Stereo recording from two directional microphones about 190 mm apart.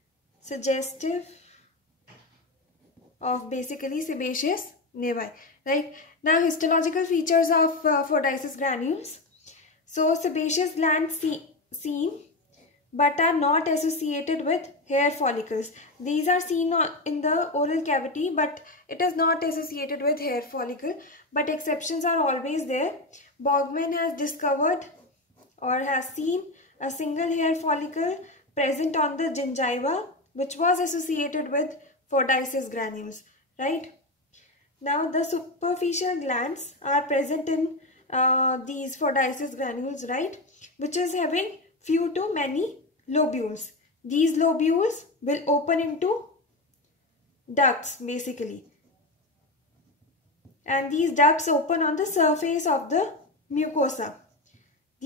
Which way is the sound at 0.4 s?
35° left (ahead or behind).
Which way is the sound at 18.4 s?
45° left (ahead or behind).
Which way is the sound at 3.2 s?
40° left (ahead or behind).